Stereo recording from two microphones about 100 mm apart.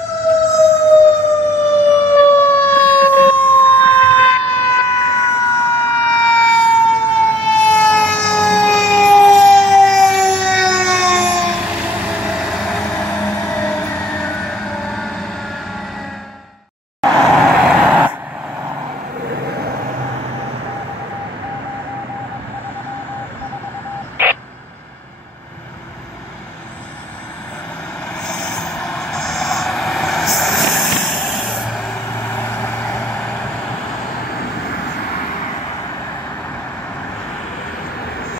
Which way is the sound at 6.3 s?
15° left (ahead or behind).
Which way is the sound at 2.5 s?
20° left (ahead or behind).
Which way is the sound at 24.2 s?
20° right (ahead or behind).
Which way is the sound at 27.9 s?
5° left (ahead or behind).